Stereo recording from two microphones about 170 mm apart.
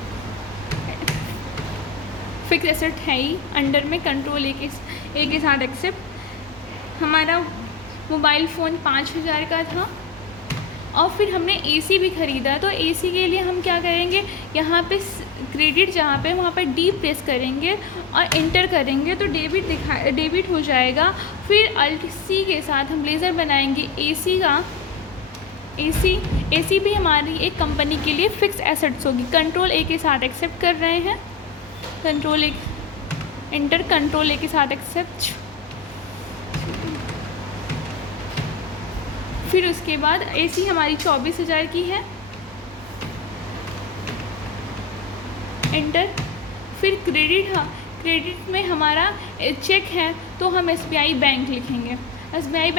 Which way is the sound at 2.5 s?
50° left (ahead or behind).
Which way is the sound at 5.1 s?
60° left (ahead or behind).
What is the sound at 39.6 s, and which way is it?
A woman's voice, 45° left (ahead or behind).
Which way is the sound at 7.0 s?
65° left (ahead or behind).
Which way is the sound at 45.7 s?
50° left (ahead or behind).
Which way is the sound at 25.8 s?
45° left (ahead or behind).